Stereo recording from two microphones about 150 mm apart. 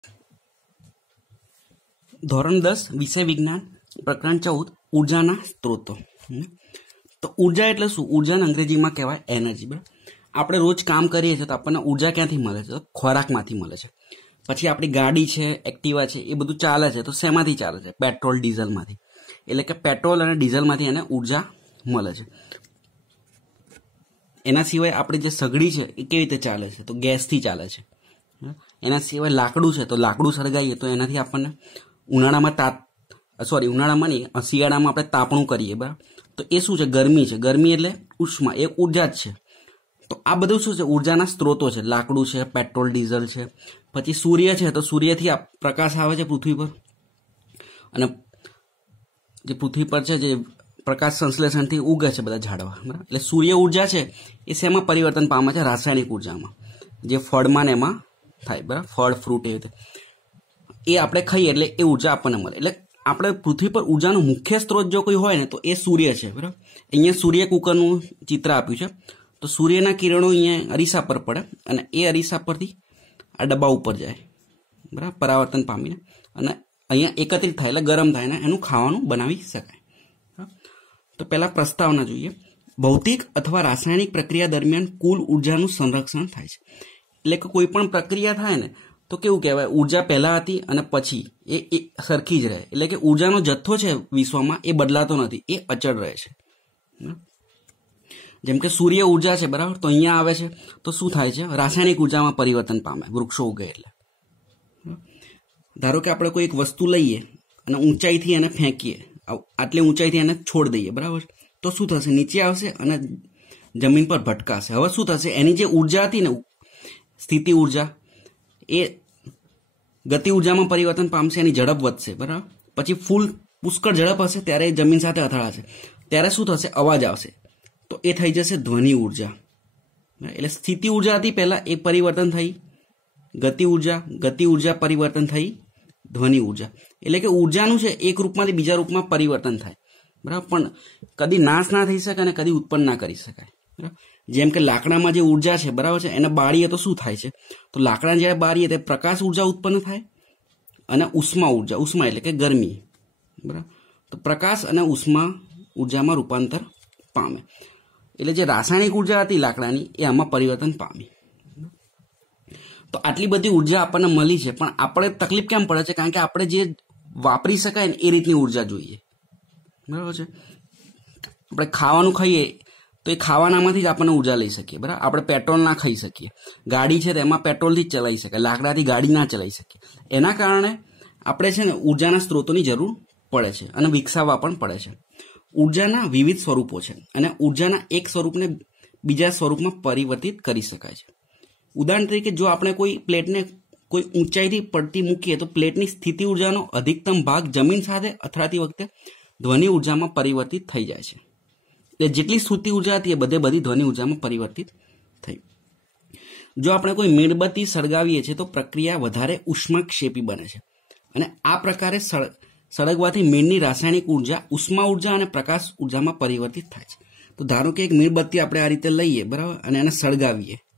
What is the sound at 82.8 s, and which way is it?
Speech, 55° left (ahead or behind).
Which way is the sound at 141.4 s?
15° left (ahead or behind).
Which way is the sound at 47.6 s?
45° left (ahead or behind).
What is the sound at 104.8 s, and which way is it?
Speech, 55° left (ahead or behind).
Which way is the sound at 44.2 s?
40° left (ahead or behind).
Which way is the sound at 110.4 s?
50° left (ahead or behind).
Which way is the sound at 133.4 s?
50° left (ahead or behind).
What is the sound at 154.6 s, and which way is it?
Speech, 45° left (ahead or behind).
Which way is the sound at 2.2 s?
40° left (ahead or behind).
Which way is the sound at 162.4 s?
45° left (ahead or behind).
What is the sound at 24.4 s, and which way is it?
Speech, 45° left (ahead or behind).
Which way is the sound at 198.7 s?
45° left (ahead or behind).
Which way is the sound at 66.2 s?
50° left (ahead or behind).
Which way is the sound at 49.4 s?
35° left (ahead or behind).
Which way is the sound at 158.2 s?
30° left (ahead or behind).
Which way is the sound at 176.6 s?
35° left (ahead or behind).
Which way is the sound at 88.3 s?
30° left (ahead or behind).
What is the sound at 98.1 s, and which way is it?
Speech, 55° left (ahead or behind).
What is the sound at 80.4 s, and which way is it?
Speech, 40° left (ahead or behind).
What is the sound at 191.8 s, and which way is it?
Speech, 55° left (ahead or behind).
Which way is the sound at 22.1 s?
30° left (ahead or behind).